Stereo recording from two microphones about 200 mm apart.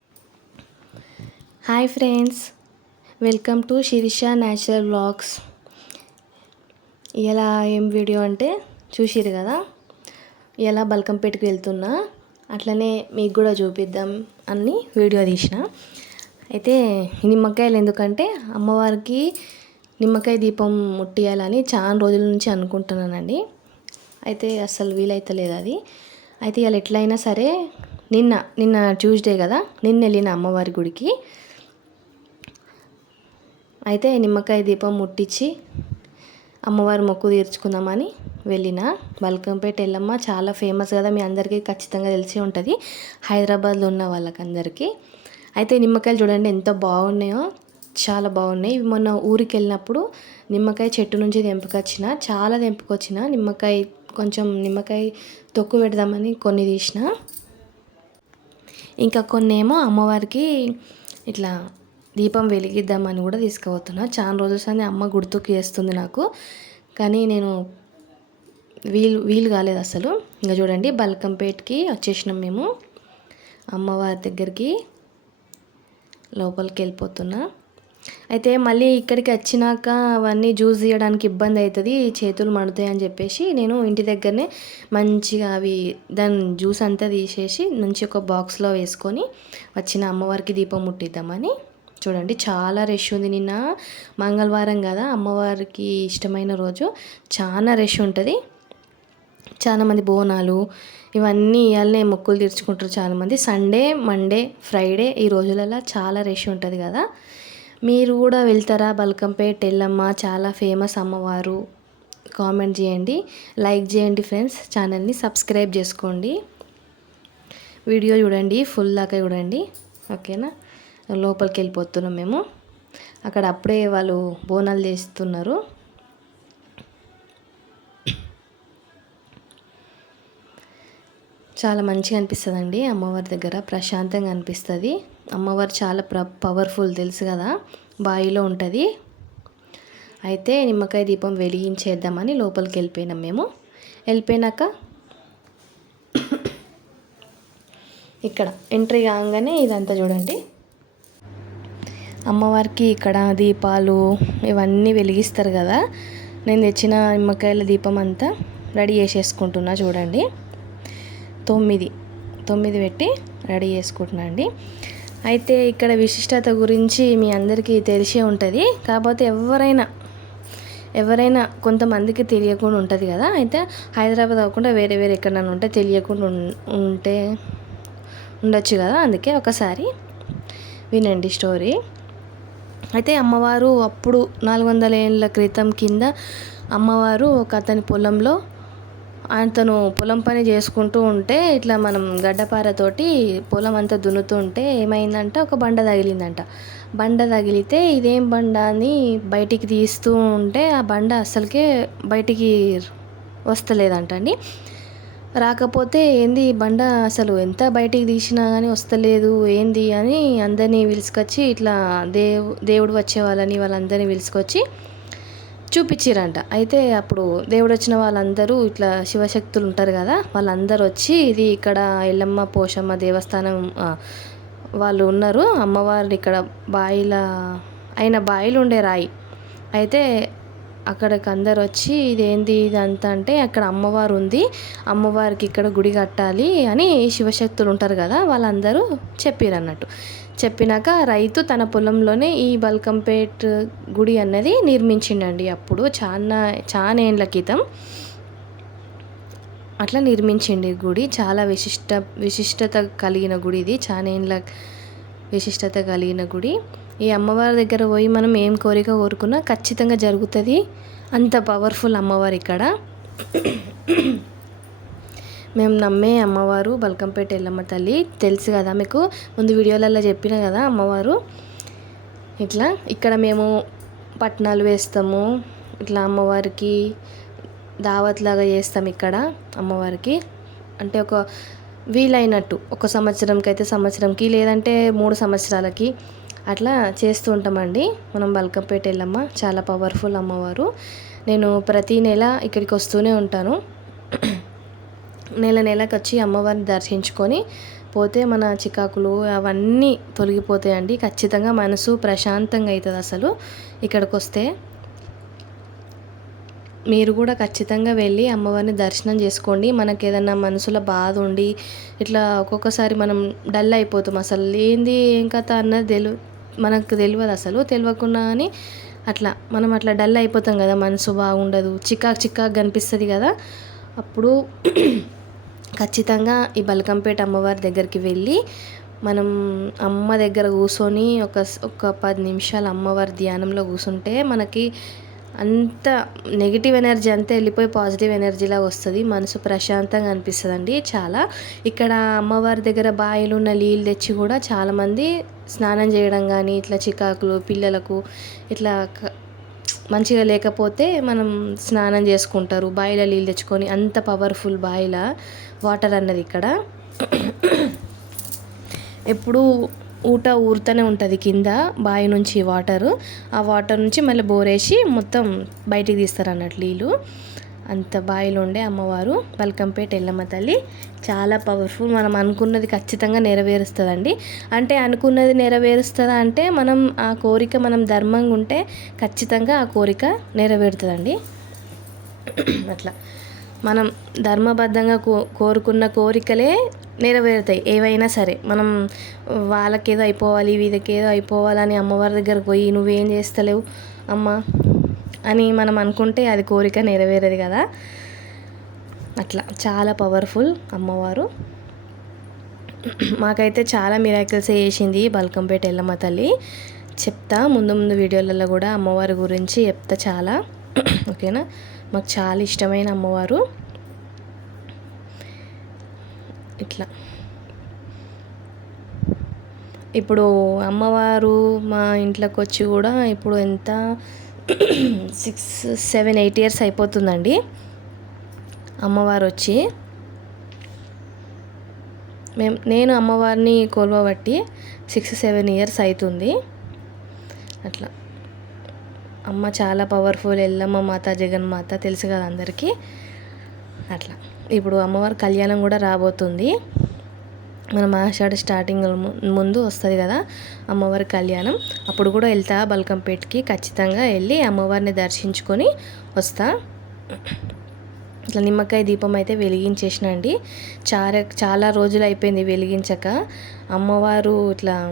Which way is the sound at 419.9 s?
45° right (ahead or behind).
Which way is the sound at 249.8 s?
50° right (ahead or behind).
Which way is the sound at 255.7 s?
45° right (ahead or behind).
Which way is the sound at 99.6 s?
45° right (ahead or behind).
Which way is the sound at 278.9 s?
45° right (ahead or behind).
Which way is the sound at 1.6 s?
45° right (ahead or behind).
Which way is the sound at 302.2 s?
45° right (ahead or behind).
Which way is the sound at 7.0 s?
40° right (ahead or behind).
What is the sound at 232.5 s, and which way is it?
Speech, 45° right (ahead or behind).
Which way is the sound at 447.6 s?
45° right (ahead or behind).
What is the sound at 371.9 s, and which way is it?
Speech, 45° right (ahead or behind).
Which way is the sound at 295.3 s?
45° right (ahead or behind).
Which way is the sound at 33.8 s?
40° right (ahead or behind).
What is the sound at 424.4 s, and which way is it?
Speech, 30° right (ahead or behind).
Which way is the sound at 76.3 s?
45° right (ahead or behind).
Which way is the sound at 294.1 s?
45° right (ahead or behind).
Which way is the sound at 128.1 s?
35° right (ahead or behind).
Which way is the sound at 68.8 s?
45° right (ahead or behind).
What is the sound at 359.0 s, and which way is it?
A woman's voice, 65° right (ahead or behind).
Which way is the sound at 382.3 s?
55° right (ahead or behind).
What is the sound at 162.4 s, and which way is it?
Speech, 40° right (ahead or behind).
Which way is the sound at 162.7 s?
40° right (ahead or behind).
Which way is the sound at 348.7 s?
45° right (ahead or behind).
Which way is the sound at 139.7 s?
40° right (ahead or behind).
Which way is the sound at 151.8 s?
40° right (ahead or behind).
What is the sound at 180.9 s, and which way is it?
Speech, 40° right (ahead or behind).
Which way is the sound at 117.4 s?
45° right (ahead or behind).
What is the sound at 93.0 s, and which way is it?
Speech, 40° right (ahead or behind).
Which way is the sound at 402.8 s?
40° right (ahead or behind).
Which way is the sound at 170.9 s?
45° right (ahead or behind).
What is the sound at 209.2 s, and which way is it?
A woman's voice, 45° right (ahead or behind).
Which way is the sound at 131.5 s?
45° right (ahead or behind).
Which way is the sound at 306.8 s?
45° right (ahead or behind).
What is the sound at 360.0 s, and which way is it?
A woman's voice, 45° right (ahead or behind).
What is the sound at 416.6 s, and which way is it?
A woman's voice, 45° right (ahead or behind).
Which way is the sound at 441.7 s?
45° right (ahead or behind).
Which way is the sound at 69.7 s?
45° right (ahead or behind).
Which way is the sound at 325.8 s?
50° right (ahead or behind).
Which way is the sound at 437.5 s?
45° right (ahead or behind).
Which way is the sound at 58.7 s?
50° right (ahead or behind).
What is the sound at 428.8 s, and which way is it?
Speech, 45° right (ahead or behind).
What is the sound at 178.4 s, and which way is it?
Speech, 45° right (ahead or behind).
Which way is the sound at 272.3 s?
45° right (ahead or behind).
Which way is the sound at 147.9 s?
35° right (ahead or behind).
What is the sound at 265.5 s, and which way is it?
A woman's voice, 45° right (ahead or behind).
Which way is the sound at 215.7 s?
45° right (ahead or behind).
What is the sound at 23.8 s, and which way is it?
Speech, 40° right (ahead or behind).